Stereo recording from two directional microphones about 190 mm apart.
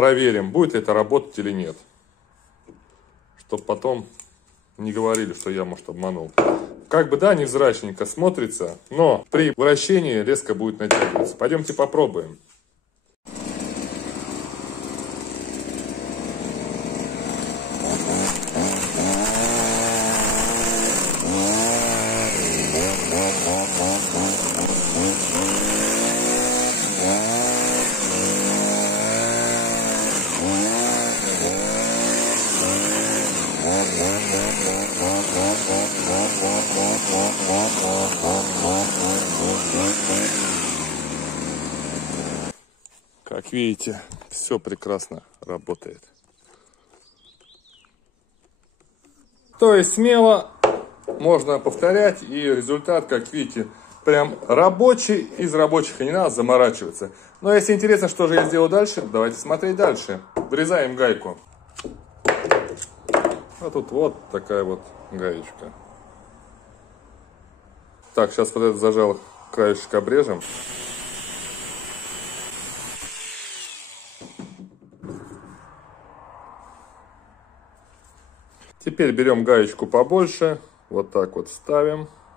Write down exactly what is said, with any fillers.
Проверим, будет ли это работать или нет. Чтобы потом не говорили, что я, может, обманул. Как бы, да, невзрачненько смотрится, но при вращении леска будет натягиваться. Пойдемте попробуем. Как видите, все прекрасно работает. То есть смело можно повторять, и результат, как видите, прям рабочий из рабочих, и не надо заморачиваться. Но если интересно, что же я сделаю дальше, давайте смотреть дальше. Врезаем гайку. А тут вот такая вот гаечка. Так, сейчас вот этот зажал краешек обрежем. Теперь берем гаечку побольше, вот так вот ставим.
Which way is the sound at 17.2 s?
65° left (ahead or behind).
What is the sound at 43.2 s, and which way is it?
Speech, 45° left (ahead or behind).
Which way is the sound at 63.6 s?
15° left (ahead or behind).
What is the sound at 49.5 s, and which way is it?
Speech, 10° left (ahead or behind).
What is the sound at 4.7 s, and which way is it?
Speech, 10° left (ahead or behind).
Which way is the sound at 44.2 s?
15° left (ahead or behind).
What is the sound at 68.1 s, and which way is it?
Speech, 15° left (ahead or behind).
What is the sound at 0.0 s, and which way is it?
Speech, 20° left (ahead or behind).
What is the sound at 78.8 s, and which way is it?
Speech, 10° left (ahead or behind).